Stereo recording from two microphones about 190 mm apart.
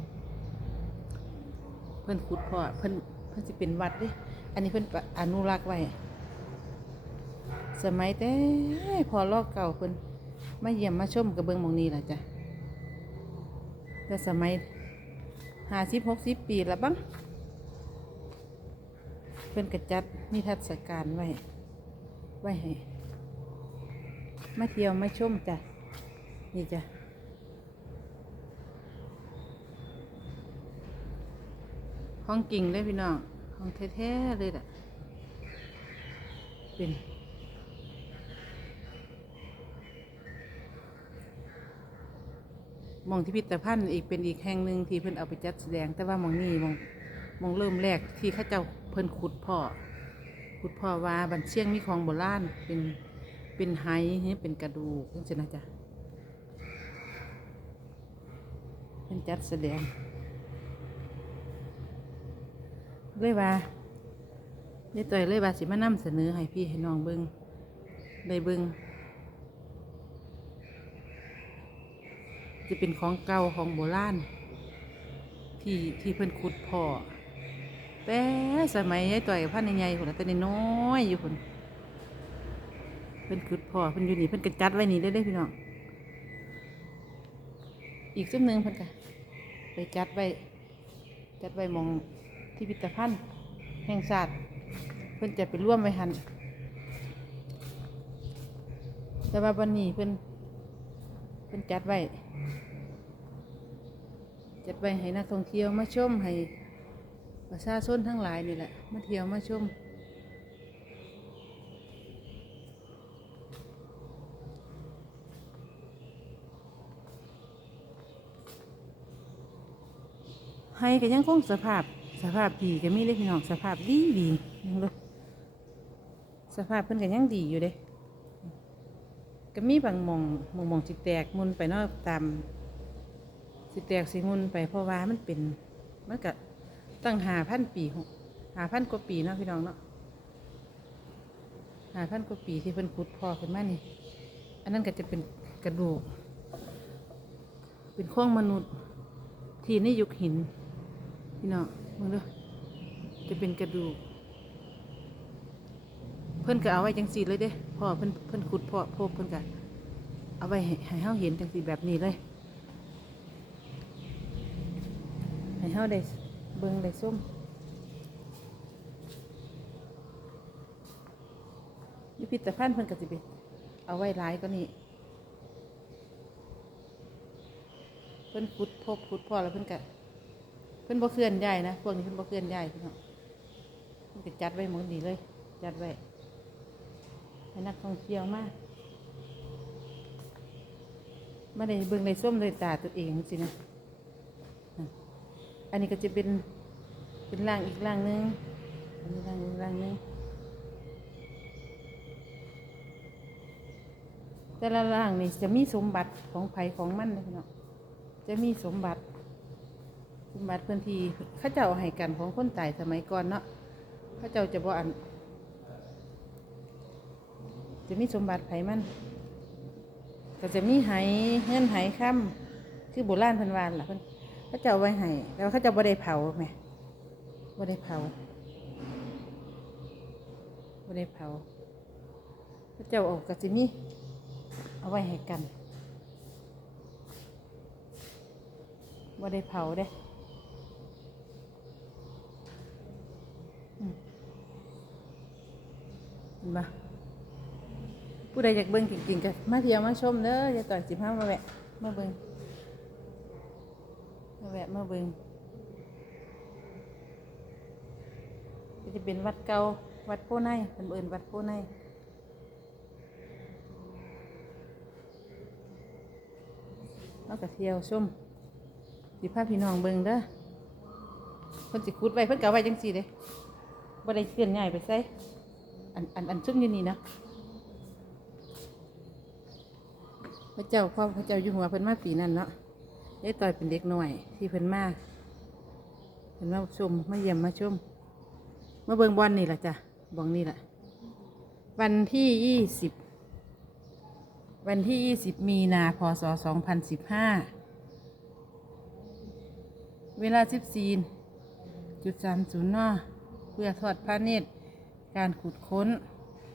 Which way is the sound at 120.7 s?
15° right (ahead or behind).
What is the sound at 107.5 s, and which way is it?
A woman's voice, centre (ahead or behind).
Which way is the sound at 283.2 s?
10° right (ahead or behind).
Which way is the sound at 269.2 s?
5° left (ahead or behind).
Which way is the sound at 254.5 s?
10° left (ahead or behind).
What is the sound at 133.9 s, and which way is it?
A woman's voice, centre (ahead or behind).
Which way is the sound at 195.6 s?
5° right (ahead or behind).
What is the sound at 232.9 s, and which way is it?
A woman's voice, 15° left (ahead or behind).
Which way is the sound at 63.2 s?
10° right (ahead or behind).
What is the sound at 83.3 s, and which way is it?
Speech, 10° right (ahead or behind).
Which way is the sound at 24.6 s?
10° right (ahead or behind).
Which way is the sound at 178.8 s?
Centre (ahead or behind).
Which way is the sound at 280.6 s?
20° right (ahead or behind).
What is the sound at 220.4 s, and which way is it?
A woman's voice, 10° left (ahead or behind).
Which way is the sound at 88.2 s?
5° right (ahead or behind).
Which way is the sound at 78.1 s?
Centre (ahead or behind).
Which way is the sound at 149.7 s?
5° right (ahead or behind).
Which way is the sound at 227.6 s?
20° left (ahead or behind).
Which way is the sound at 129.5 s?
5° right (ahead or behind).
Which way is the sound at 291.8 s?
5° right (ahead or behind).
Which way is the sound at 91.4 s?
Centre (ahead or behind).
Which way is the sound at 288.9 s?
15° right (ahead or behind).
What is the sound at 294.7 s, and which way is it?
A woman's voice, 10° right (ahead or behind).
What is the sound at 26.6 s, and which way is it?
Speech, 15° right (ahead or behind).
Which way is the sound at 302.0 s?
5° right (ahead or behind).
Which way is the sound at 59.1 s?
5° right (ahead or behind).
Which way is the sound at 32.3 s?
5° right (ahead or behind).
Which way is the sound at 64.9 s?
5° right (ahead or behind).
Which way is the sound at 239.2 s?
10° left (ahead or behind).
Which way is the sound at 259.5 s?
5° left (ahead or behind).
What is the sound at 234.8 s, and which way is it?
A woman's voice, 10° left (ahead or behind).